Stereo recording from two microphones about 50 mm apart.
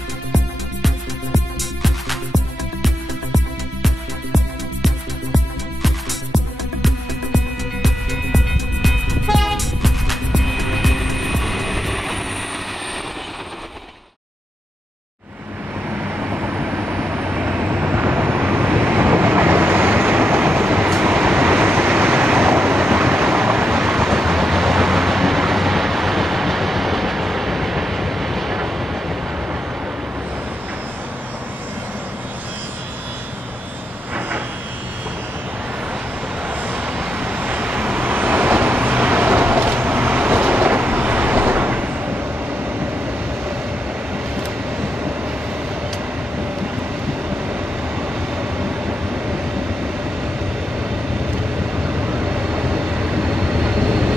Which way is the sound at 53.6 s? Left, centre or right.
Right.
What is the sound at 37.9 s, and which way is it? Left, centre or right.
Vehicle, right.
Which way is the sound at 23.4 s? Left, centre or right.
Right.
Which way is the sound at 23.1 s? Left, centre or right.
Right.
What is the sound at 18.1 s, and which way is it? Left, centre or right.
Vehicle, right.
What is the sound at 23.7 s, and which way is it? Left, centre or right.
Vehicle, centre.